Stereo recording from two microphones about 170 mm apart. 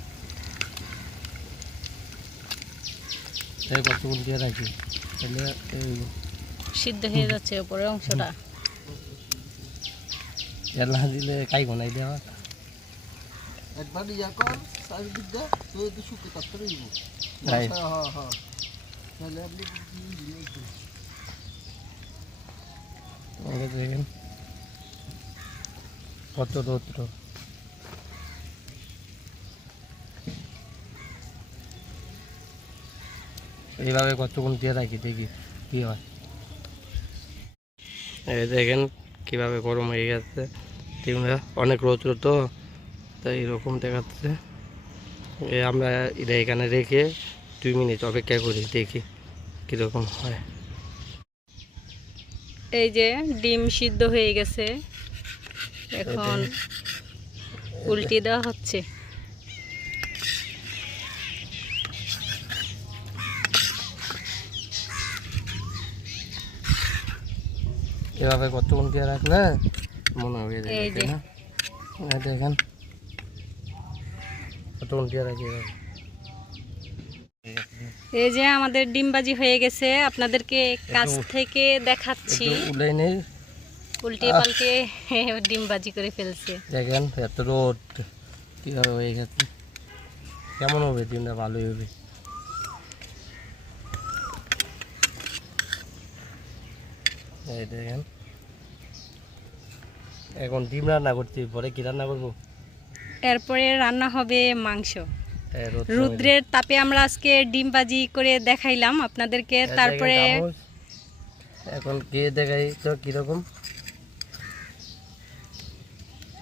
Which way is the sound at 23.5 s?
30° left (ahead or behind).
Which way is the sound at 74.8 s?
15° left (ahead or behind).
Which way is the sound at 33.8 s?
15° left (ahead or behind).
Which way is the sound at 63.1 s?
15° right (ahead or behind).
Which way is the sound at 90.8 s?
30° left (ahead or behind).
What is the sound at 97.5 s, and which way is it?
Speech, 25° left (ahead or behind).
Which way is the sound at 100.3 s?
20° left (ahead or behind).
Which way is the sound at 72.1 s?
15° left (ahead or behind).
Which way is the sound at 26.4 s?
20° left (ahead or behind).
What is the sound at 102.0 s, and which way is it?
Speech, 10° left (ahead or behind).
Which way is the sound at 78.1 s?
5° left (ahead or behind).